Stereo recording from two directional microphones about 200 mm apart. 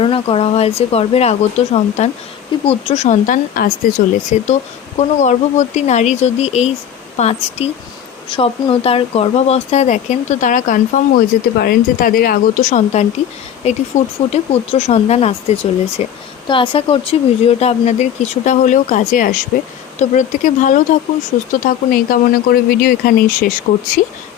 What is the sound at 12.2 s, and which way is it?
Speech, 45° left (ahead or behind).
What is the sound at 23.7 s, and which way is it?
Speech, 35° left (ahead or behind).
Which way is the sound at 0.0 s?
30° left (ahead or behind).